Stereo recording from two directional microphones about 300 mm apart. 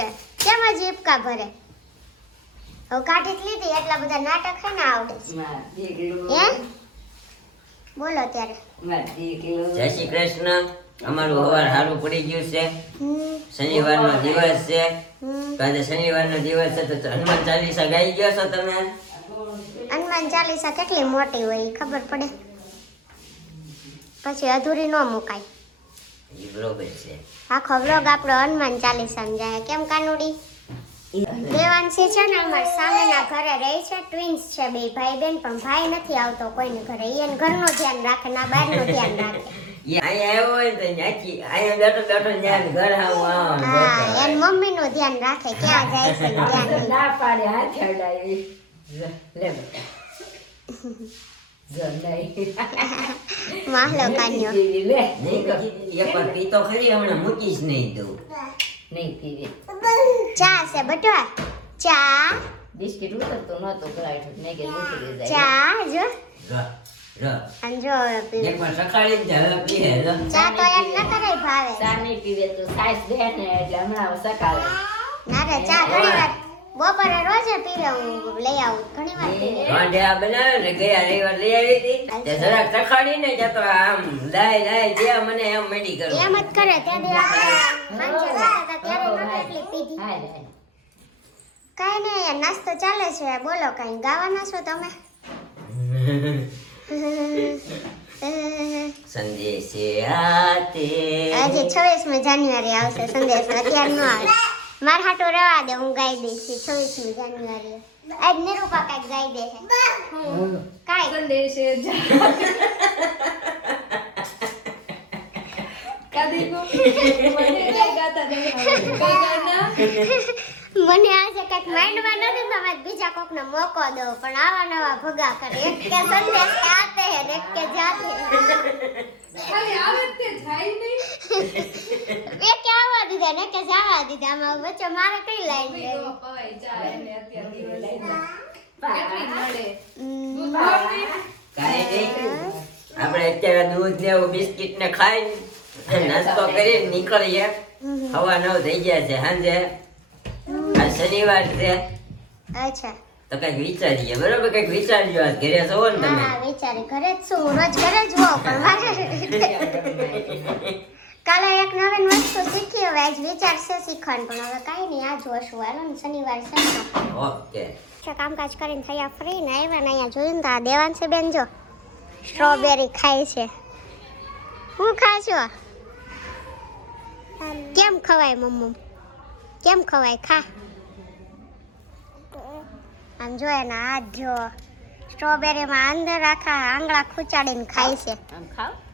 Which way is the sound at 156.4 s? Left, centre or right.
Centre.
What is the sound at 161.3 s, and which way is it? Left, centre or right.
A child's voice, centre.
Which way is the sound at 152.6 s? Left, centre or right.
Centre.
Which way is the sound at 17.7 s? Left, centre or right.
Centre.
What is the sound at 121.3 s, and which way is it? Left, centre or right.
A child's voice, centre.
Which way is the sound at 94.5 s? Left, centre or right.
Centre.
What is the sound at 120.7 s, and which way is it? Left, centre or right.
A child's voice, left.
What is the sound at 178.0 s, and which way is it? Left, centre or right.
A woman's voice, left.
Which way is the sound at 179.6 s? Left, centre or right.
Left.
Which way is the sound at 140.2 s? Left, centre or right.
Centre.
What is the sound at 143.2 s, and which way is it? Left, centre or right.
Speech, centre.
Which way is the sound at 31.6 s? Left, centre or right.
Centre.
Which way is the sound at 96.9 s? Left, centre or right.
Centre.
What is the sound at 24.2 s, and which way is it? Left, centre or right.
A child's voice, centre.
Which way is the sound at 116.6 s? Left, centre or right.
Centre.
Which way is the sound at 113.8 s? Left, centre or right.
Centre.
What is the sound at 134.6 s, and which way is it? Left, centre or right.
A child's voice, centre.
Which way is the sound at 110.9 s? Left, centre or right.
Centre.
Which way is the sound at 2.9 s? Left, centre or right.
Centre.